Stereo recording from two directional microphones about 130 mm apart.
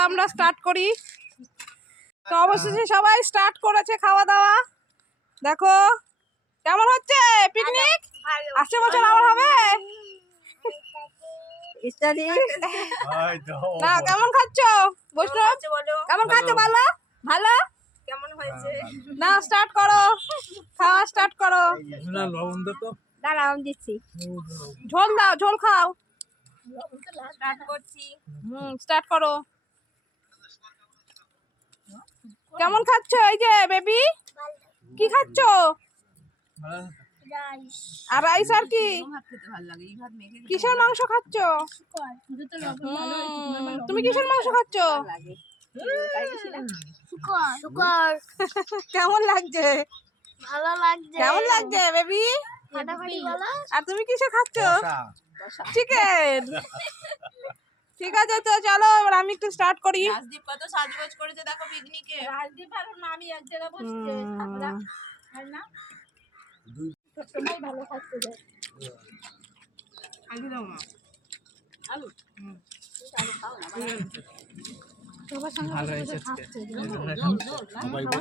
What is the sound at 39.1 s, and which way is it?
Speech, 10° right (ahead or behind).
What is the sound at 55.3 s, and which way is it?
Speech, 30° left (ahead or behind).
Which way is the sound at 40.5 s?
25° left (ahead or behind).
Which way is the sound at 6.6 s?
5° left (ahead or behind).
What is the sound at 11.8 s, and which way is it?
A woman's voice, 25° left (ahead or behind).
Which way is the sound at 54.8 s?
20° right (ahead or behind).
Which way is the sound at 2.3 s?
10° right (ahead or behind).